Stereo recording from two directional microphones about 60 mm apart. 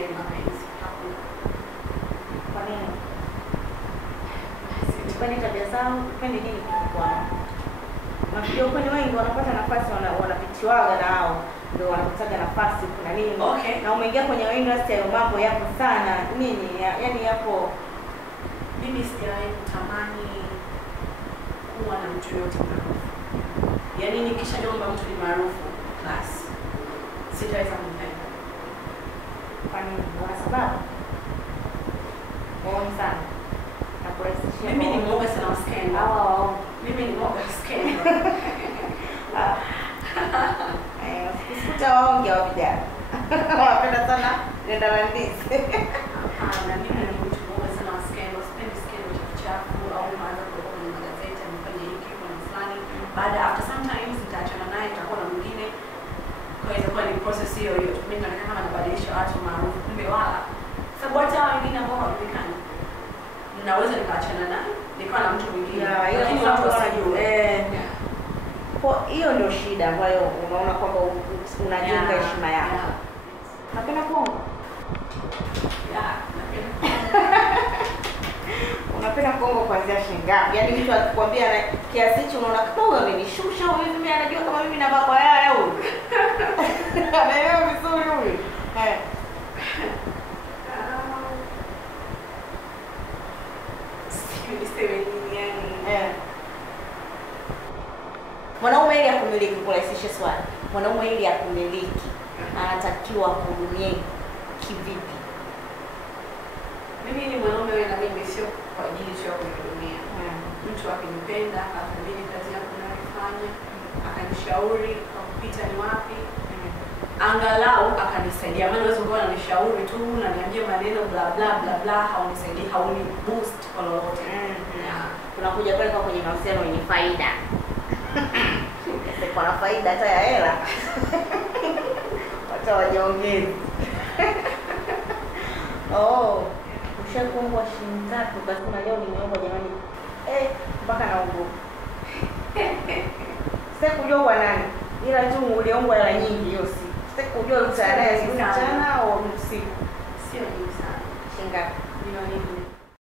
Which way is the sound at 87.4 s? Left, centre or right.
Centre.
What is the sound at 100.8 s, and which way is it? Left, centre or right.
A woman's voice, centre.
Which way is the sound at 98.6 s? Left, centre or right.
Centre.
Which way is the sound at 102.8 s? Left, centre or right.
Left.